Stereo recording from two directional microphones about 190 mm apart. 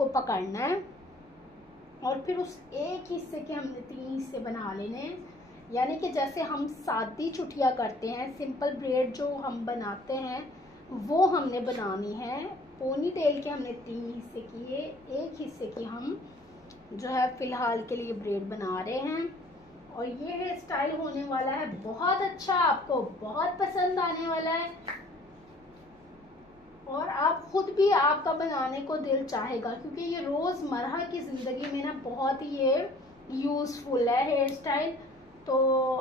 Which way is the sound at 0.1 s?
15° left (ahead or behind).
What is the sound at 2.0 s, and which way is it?
A woman's voice, 15° left (ahead or behind).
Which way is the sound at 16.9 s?
15° left (ahead or behind).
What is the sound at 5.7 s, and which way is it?
A woman's voice, 15° left (ahead or behind).